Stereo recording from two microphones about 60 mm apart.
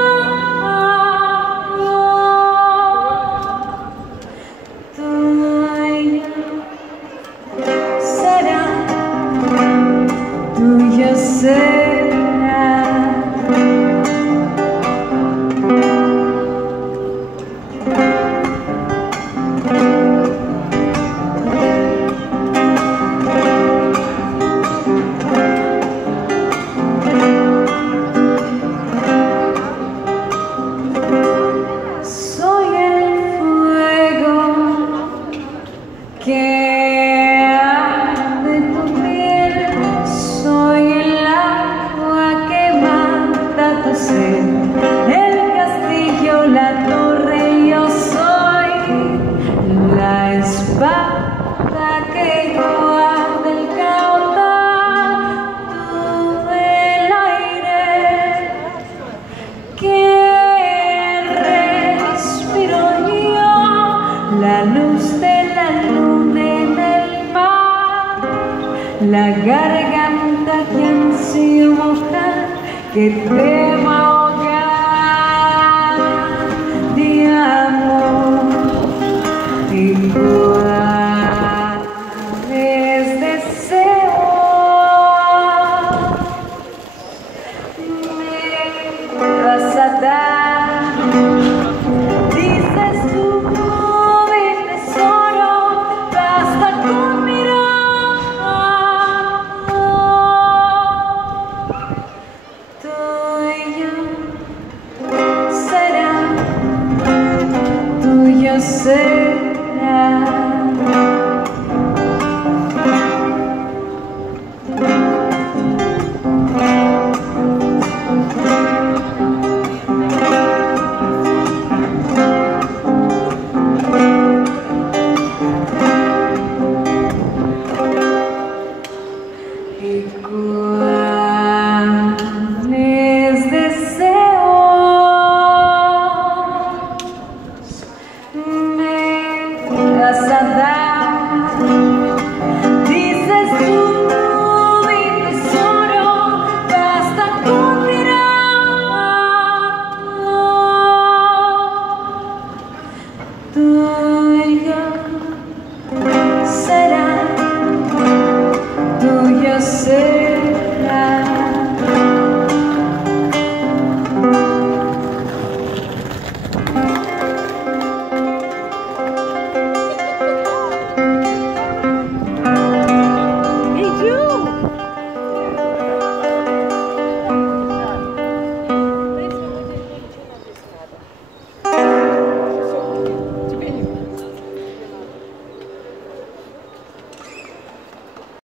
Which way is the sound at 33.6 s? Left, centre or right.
Centre.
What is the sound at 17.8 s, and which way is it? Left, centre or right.
Music, centre.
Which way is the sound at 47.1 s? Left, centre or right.
Centre.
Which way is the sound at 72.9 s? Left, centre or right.
Centre.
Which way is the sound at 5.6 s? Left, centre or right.
Centre.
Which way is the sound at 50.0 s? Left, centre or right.
Centre.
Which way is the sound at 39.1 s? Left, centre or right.
Centre.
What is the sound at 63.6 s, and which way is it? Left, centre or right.
Music, centre.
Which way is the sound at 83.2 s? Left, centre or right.
Centre.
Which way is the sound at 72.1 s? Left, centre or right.
Right.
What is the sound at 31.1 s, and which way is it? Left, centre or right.
Music, centre.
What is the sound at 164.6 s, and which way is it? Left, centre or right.
Music, right.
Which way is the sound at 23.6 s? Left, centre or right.
Centre.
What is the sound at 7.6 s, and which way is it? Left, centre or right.
Music, centre.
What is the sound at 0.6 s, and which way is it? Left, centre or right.
Music, right.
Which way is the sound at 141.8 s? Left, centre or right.
Right.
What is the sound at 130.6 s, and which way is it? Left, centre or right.
Music, centre.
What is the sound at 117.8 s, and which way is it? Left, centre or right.
Music, centre.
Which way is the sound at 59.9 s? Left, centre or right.
Centre.